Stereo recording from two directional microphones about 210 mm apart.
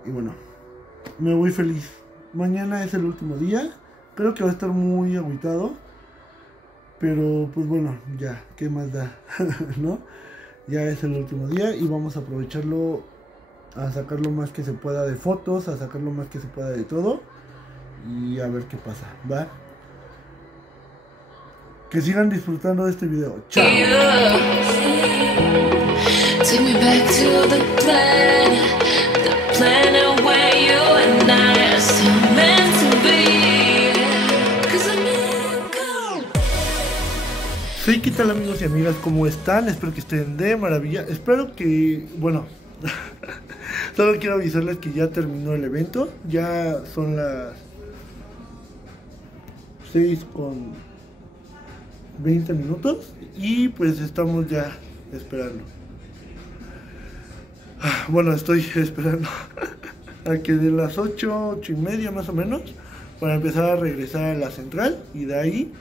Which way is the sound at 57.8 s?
Centre (ahead or behind).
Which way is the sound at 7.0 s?
5° right (ahead or behind).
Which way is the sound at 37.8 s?
Centre (ahead or behind).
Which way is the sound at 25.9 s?
Centre (ahead or behind).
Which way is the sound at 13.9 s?
Centre (ahead or behind).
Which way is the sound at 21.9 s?
Centre (ahead or behind).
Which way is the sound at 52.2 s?
10° left (ahead or behind).